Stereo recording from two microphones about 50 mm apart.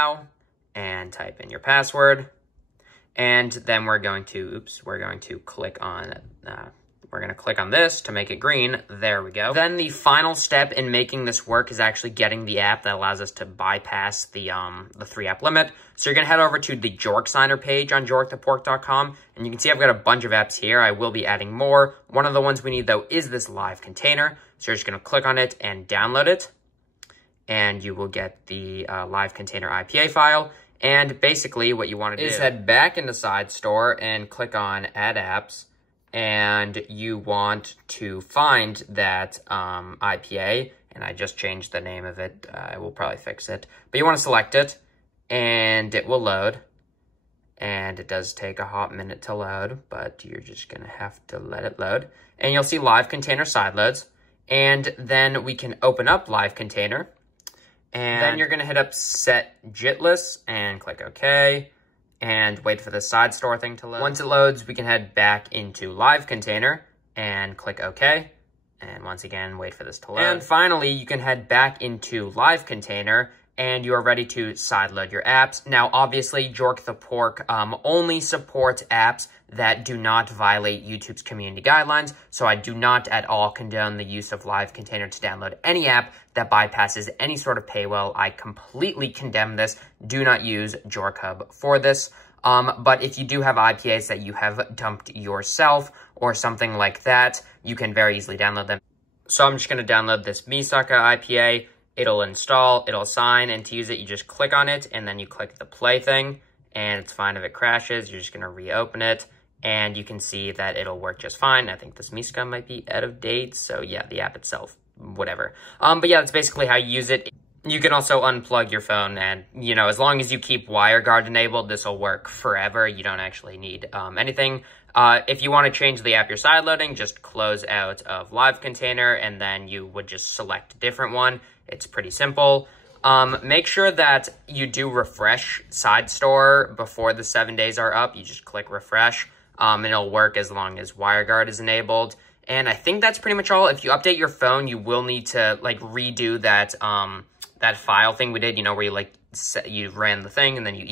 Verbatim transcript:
and type in your password. And then we're going to, oops, we're going to click on, uh, we're going to click on this to make it green. There we go. Then the final step in making this work is actually getting the app that allows us to bypass the um, the three app limit. So you're going to head over to the Jork Signer page on jork the pork dot com. And you can see I've got a bunch of apps here. I will be adding more. One of the ones we need, though, is this Live Container. So you're just going to click on it and download it. And you will get the uh, Live Container I P A file. And basically what you want to do is head back into SideStore and click on Add Apps. And you want to find that um, I P A, and I just changed the name of it. Uh, I will probably fix it. But you want to select it, and it will load. And it does take a hot minute to load, but you're just going to have to let it load. And you'll see Live Container Sideloads. And then we can open up Live Container. And then you're going to hit up Set Jitless and click OK. And wait for the SideStore thing to load. Once it loads, we can head back into Live Container and click OK. And once again, wait for this to load. And finally, you can head back into Live Container and you are ready to sideload your apps. Now, obviously, Jork the Pork um, only supports apps that do not violate YouTube's community guidelines, so I do not at all condone the use of Live Container to download any app that bypasses any sort of paywall. I completely condemn this. Do not use JorkHub for this. Um, but if you do have I P As that you have dumped yourself or something like that, you can very easily download them. So I'm just going to download this Misaka I P A. It'll install, it'll sign, and to use it, you just click on it, and then you click the play thing, and it's fine if it crashes. You're just going to reopen it, and you can see that it'll work just fine. I think this Misaka might be out of date, so yeah, the app itself, whatever. Um, but yeah, that's basically how you use it. You can also unplug your phone, and, you know, as long as you keep WireGuard enabled, this will work forever. You don't actually need um, anything. Uh, if you want to change the app you're sideloading, just close out of Live Container, and then you would just select a different one. It's pretty simple. Um, make sure that you do refresh SideStore before the seven days are up. You just click refresh, um, and it'll work as long as WireGuard is enabled. And I think that's pretty much all. If you update your phone, you will need to, like, redo that, um, that file thing we did, you know, where you, like, set, you ran the thing, and then you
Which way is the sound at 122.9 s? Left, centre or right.
Centre.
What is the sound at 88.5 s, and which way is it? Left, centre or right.
Speech, left.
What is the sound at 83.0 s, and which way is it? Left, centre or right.
Speech, left.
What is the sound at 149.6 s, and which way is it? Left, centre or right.
Speech, left.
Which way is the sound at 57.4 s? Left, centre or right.
Left.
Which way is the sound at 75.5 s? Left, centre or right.
Left.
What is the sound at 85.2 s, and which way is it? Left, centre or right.
Speech, left.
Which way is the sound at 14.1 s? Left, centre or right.
Left.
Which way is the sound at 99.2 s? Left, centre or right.
Left.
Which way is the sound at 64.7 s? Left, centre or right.
Left.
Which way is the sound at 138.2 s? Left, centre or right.
Left.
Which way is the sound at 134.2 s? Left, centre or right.
Left.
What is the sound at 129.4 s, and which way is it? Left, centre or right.
Speech, left.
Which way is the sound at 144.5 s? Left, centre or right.
Left.